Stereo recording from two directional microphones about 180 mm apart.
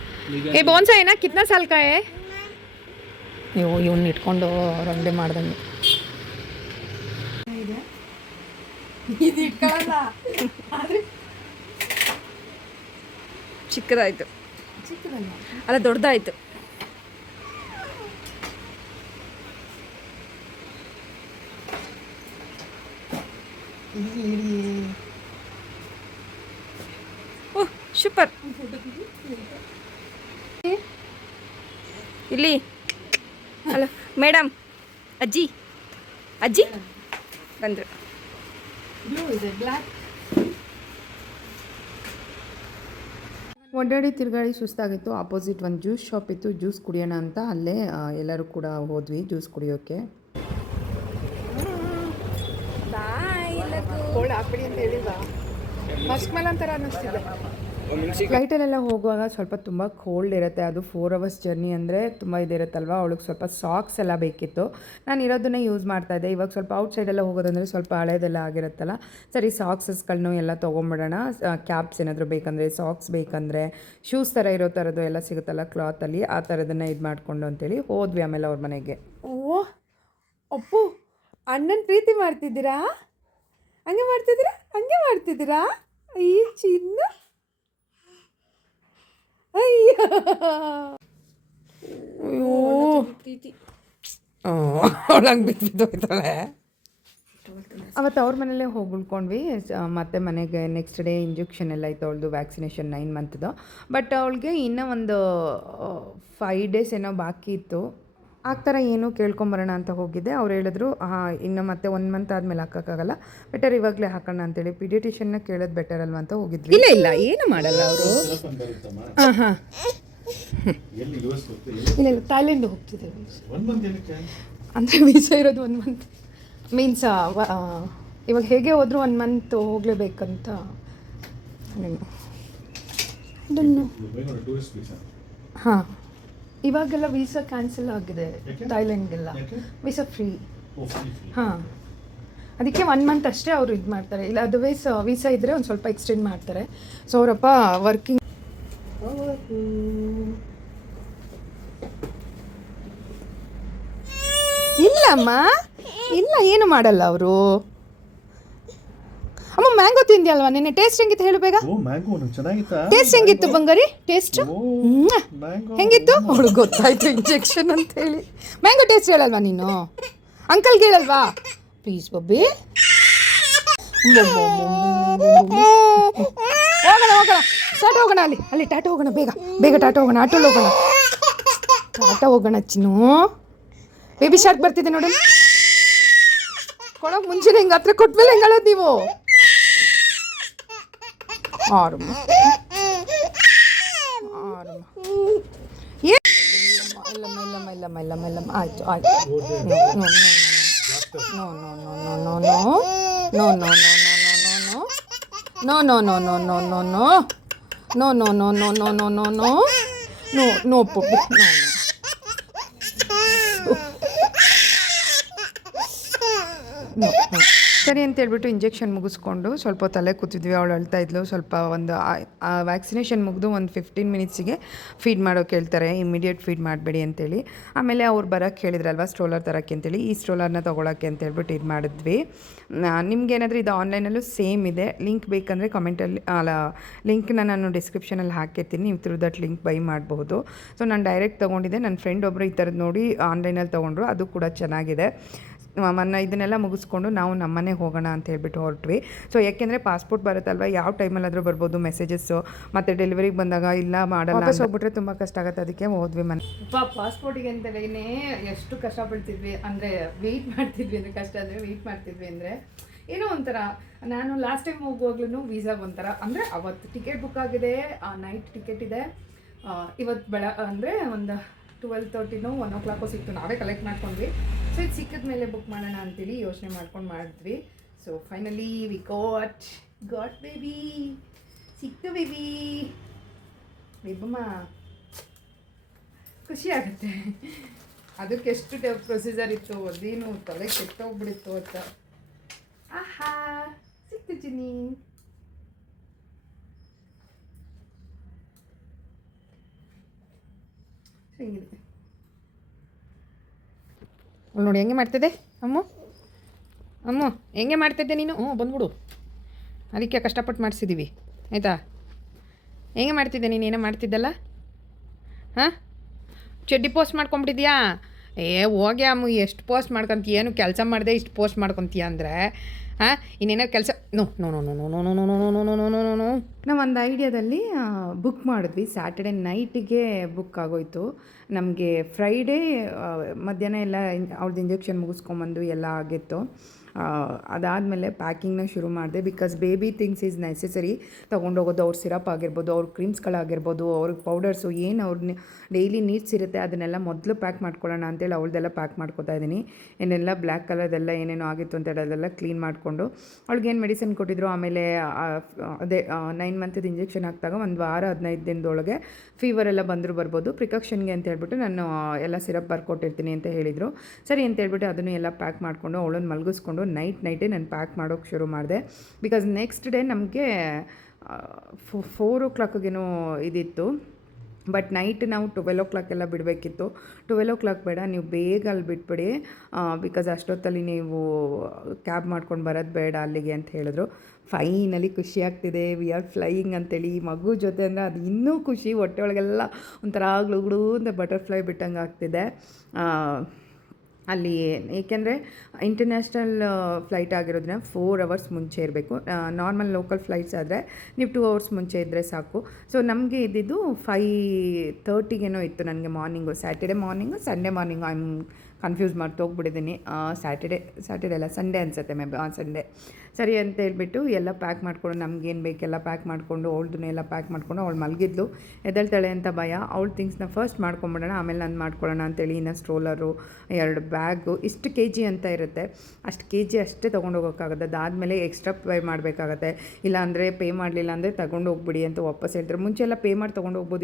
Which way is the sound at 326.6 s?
15° left (ahead or behind).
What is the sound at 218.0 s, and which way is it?
A woman's voice, 5° left (ahead or behind).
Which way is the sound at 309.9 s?
5° right (ahead or behind).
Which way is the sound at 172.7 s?
40° right (ahead or behind).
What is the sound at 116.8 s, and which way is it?
Speech, 60° right (ahead or behind).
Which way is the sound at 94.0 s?
10° right (ahead or behind).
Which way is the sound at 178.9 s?
20° right (ahead or behind).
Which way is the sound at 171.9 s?
25° right (ahead or behind).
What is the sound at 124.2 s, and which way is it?
A woman's voice, 10° right (ahead or behind).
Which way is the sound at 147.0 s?
20° right (ahead or behind).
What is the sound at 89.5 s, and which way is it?
Laughter, 25° right (ahead or behind).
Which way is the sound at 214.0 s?
15° right (ahead or behind).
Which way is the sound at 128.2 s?
20° right (ahead or behind).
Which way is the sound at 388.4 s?
10° left (ahead or behind).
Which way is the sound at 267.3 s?
10° right (ahead or behind).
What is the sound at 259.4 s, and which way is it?
Speech, 10° right (ahead or behind).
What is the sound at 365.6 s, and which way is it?
A woman's voice, 10° left (ahead or behind).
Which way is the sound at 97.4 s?
40° left (ahead or behind).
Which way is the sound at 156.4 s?
10° right (ahead or behind).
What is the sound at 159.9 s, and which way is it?
A woman's voice, 15° right (ahead or behind).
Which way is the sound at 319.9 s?
15° right (ahead or behind).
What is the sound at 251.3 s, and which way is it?
A woman's voice, 10° left (ahead or behind).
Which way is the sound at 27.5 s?
5° right (ahead or behind).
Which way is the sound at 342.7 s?
5° left (ahead or behind).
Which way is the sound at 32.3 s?
10° right (ahead or behind).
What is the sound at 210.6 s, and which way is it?
Speech, 40° right (ahead or behind).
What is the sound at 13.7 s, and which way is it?
Speech, 5° right (ahead or behind).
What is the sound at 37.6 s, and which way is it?
Speech, 15° right (ahead or behind).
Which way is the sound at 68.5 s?
10° left (ahead or behind).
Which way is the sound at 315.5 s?
10° right (ahead or behind).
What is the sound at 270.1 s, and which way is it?
Speech, 10° right (ahead or behind).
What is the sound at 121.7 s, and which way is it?
Speech, 30° right (ahead or behind).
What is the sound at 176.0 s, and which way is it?
A woman's voice, 10° right (ahead or behind).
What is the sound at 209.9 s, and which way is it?
Baby cry, 20° right (ahead or behind).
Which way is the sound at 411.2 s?
15° left (ahead or behind).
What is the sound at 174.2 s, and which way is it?
A woman's voice, 35° right (ahead or behind).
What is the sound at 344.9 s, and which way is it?
A woman's voice, 20° left (ahead or behind).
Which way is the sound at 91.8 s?
5° right (ahead or behind).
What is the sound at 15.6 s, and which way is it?
Speech, 5° right (ahead or behind).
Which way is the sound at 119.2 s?
65° right (ahead or behind).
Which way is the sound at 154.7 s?
10° right (ahead or behind).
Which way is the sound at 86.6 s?
25° right (ahead or behind).